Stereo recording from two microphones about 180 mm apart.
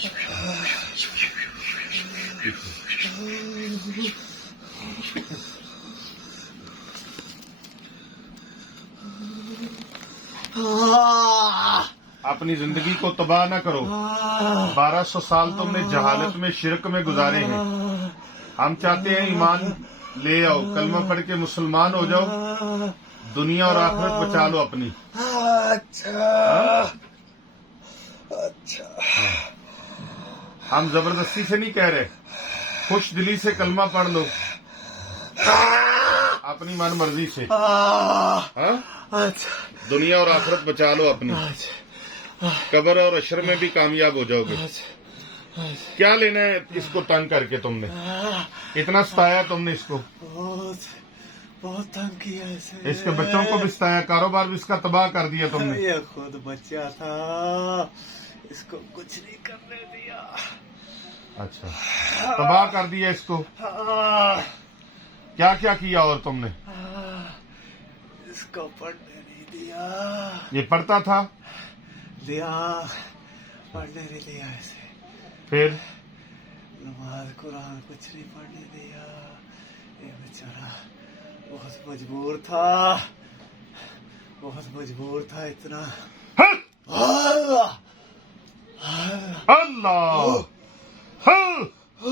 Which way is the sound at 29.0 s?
10° left (ahead or behind).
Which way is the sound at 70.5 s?
15° right (ahead or behind).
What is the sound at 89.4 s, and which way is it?
Speech, 15° right (ahead or behind).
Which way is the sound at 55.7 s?
15° left (ahead or behind).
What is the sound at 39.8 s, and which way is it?
Speech, 65° right (ahead or behind).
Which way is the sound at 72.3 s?
15° left (ahead or behind).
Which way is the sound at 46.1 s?
65° right (ahead or behind).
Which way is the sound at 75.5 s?
15° right (ahead or behind).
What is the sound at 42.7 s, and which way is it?
A man's voice, 70° right (ahead or behind).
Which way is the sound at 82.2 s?
15° left (ahead or behind).